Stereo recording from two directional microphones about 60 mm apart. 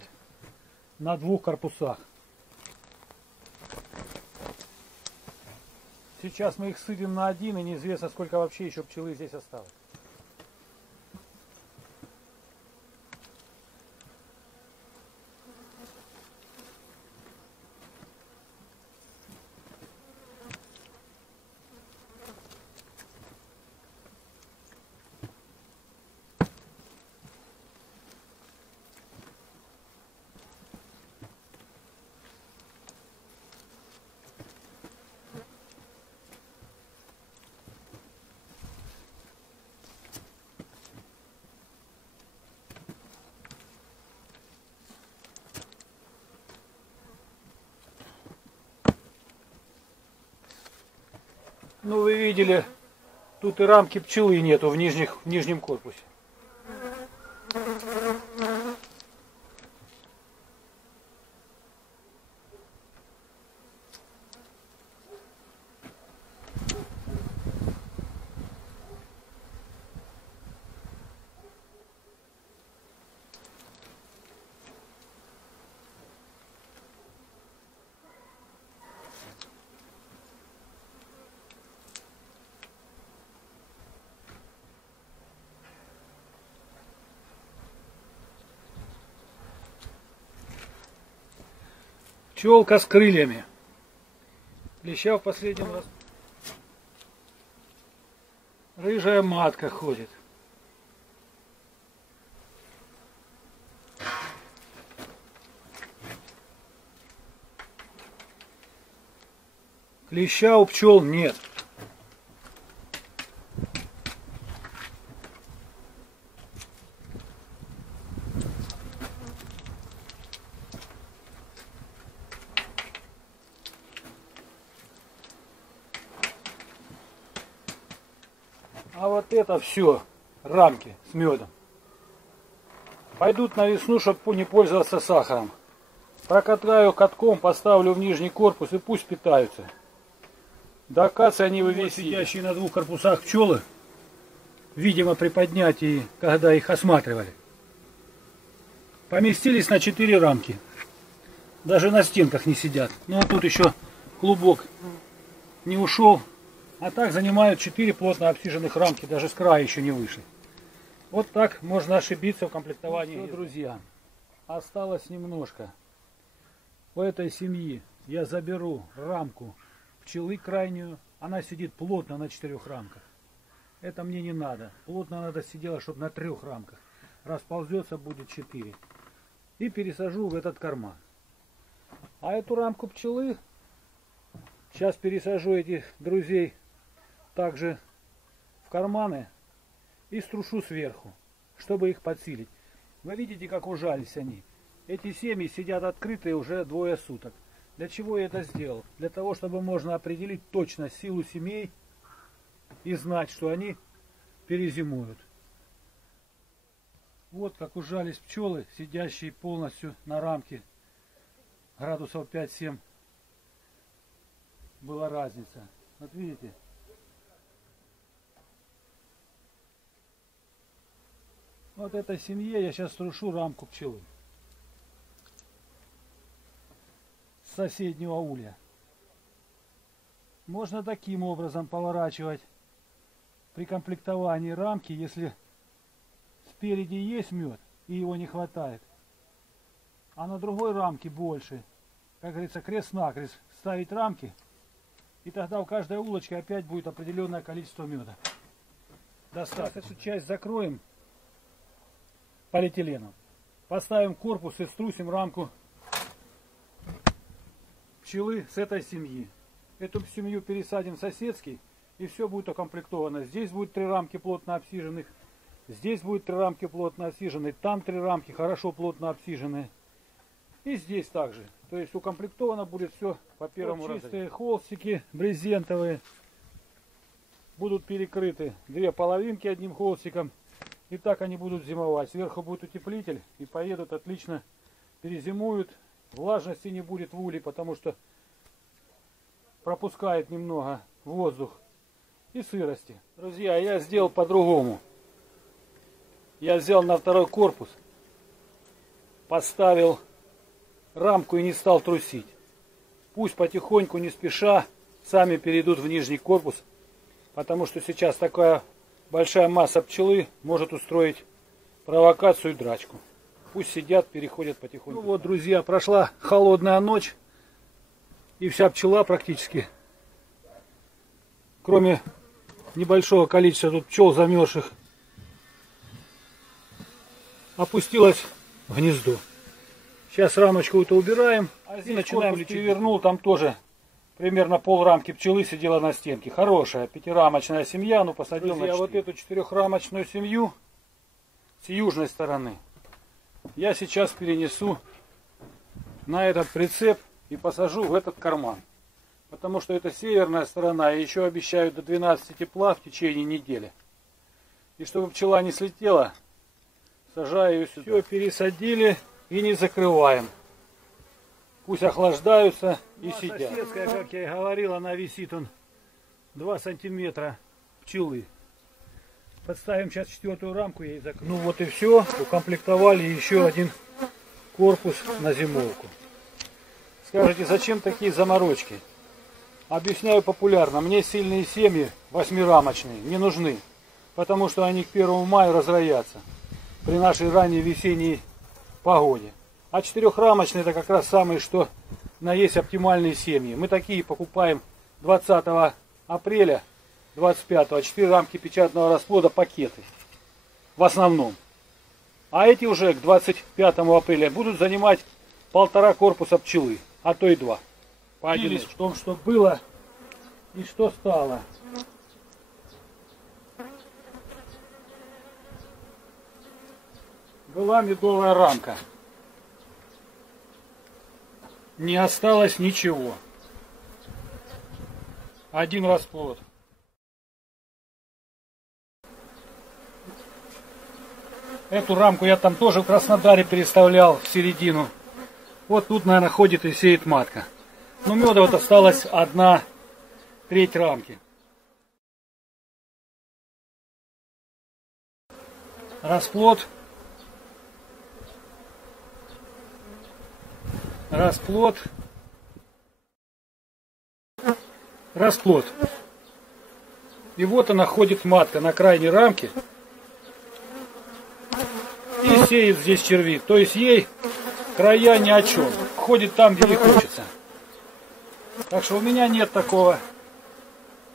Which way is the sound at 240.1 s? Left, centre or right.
Centre.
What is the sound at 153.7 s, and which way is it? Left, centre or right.
Bee, centre.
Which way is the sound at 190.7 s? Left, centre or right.
Centre.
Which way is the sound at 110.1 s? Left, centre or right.
Right.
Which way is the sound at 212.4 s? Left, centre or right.
Right.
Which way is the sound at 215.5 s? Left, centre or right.
Centre.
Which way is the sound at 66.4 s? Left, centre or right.
Centre.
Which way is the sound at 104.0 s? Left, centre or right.
Centre.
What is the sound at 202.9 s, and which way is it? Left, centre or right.
A man's voice, centre.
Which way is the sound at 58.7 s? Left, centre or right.
Centre.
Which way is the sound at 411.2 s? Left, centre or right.
Centre.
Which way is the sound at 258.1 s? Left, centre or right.
Centre.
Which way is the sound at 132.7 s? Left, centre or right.
Left.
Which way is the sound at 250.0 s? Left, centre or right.
Right.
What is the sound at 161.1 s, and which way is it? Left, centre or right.
Speech, centre.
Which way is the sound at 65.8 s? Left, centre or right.
Left.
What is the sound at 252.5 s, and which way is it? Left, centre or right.
Speech, right.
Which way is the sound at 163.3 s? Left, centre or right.
Right.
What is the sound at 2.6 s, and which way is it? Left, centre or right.
Rain on surface, left.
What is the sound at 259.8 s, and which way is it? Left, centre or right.
Speech, centre.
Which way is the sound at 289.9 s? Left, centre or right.
Centre.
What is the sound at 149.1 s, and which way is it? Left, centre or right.
Speech, centre.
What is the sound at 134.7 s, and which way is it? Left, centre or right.
Speech, centre.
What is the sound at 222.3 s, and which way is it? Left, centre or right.
Speech, centre.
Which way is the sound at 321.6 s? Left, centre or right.
Centre.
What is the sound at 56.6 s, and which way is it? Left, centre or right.
Bee, left.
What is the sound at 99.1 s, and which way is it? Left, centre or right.
Speech, centre.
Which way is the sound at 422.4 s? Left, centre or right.
Right.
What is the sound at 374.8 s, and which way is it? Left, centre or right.
Speech, centre.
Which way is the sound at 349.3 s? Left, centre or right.
Right.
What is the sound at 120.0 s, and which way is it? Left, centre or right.
Bee, centre.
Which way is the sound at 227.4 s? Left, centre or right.
Centre.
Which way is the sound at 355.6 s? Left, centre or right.
Right.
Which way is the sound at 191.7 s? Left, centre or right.
Centre.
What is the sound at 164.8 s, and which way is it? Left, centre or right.
Speech, right.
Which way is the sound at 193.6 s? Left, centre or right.
Centre.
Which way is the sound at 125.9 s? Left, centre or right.
Centre.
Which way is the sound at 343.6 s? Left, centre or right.
Centre.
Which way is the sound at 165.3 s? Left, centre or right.
Centre.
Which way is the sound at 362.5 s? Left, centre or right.
Centre.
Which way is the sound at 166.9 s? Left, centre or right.
Right.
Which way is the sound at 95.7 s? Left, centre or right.
Left.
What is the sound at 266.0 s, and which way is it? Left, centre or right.
Speech, centre.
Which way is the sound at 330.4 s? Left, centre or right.
Centre.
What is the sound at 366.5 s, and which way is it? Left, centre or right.
Speech, right.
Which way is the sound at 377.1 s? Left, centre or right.
Centre.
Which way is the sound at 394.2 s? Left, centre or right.
Right.